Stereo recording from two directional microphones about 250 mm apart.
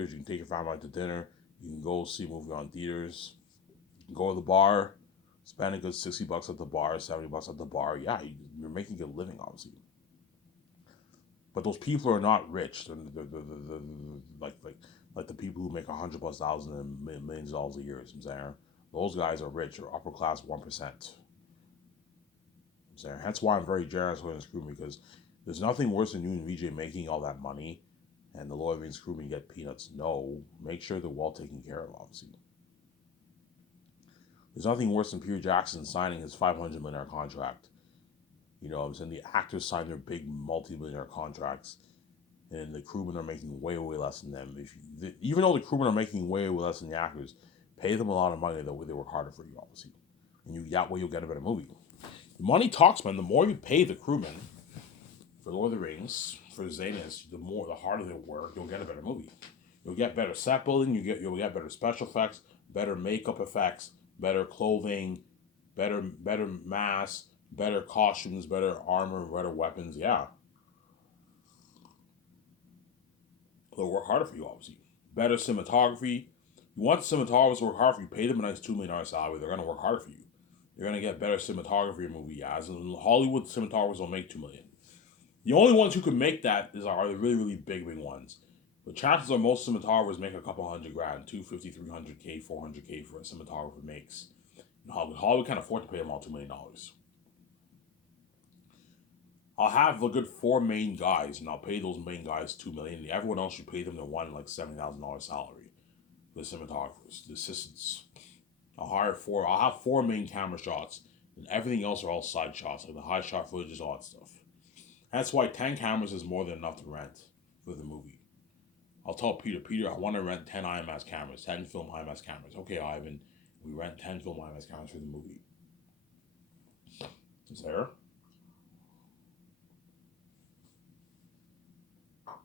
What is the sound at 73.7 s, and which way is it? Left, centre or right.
Speech, left.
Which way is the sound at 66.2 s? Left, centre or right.
Left.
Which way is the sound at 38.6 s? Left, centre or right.
Left.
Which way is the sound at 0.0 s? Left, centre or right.
Centre.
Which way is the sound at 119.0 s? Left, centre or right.
Left.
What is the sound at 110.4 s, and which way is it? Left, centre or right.
Speech, left.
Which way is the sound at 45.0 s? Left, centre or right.
Left.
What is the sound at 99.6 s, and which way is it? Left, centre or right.
Speech, left.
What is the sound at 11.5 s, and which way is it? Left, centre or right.
Speech, left.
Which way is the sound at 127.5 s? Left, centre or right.
Left.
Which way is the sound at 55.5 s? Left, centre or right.
Left.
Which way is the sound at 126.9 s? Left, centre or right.
Left.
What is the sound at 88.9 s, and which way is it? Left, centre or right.
Speech, left.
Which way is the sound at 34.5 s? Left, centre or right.
Left.